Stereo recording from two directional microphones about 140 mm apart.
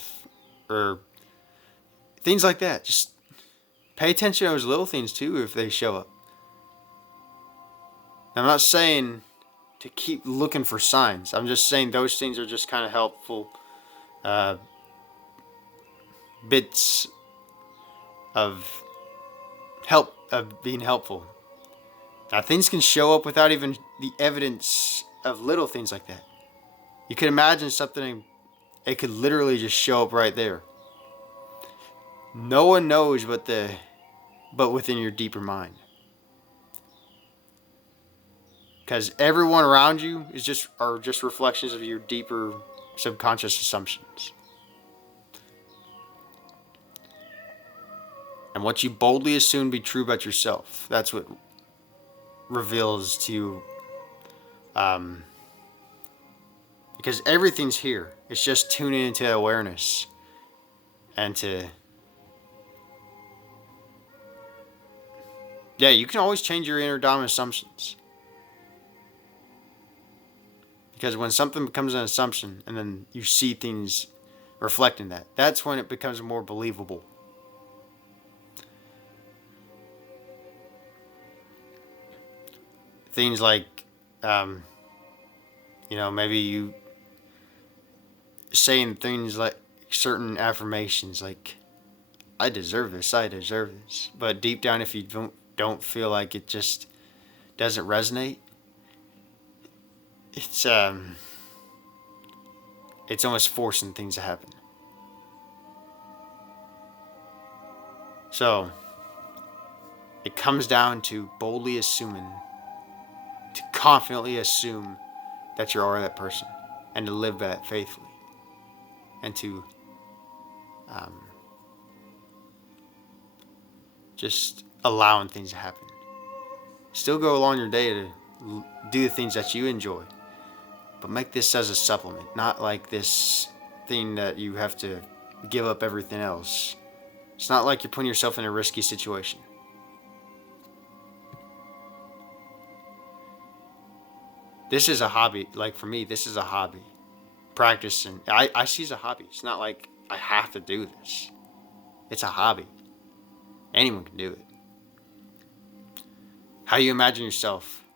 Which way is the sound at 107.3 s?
30° left (ahead or behind).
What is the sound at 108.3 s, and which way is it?
Speech, 10° left (ahead or behind).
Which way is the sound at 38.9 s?
10° left (ahead or behind).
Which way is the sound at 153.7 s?
10° left (ahead or behind).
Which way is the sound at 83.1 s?
15° left (ahead or behind).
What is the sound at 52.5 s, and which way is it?
Speech, 15° left (ahead or behind).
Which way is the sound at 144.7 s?
10° left (ahead or behind).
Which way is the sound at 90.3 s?
10° left (ahead or behind).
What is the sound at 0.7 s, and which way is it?
Speech, 10° left (ahead or behind).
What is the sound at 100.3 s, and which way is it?
Speech, 10° left (ahead or behind).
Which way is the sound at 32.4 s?
10° left (ahead or behind).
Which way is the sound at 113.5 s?
10° left (ahead or behind).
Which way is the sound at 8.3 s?
10° left (ahead or behind).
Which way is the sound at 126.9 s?
10° left (ahead or behind).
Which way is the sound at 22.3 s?
15° left (ahead or behind).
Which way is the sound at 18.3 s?
10° left (ahead or behind).